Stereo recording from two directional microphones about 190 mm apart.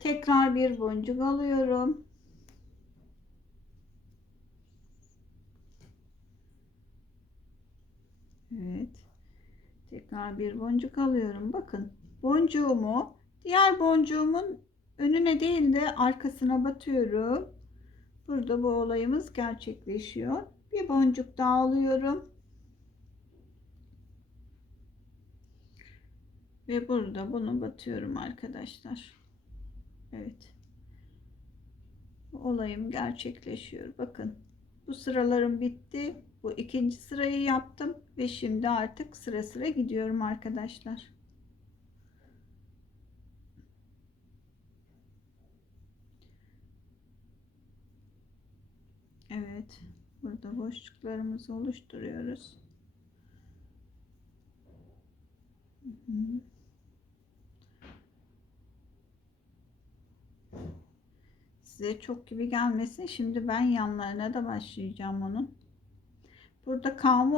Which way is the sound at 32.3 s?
30° left (ahead or behind).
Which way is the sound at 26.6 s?
25° left (ahead or behind).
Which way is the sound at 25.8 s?
25° left (ahead or behind).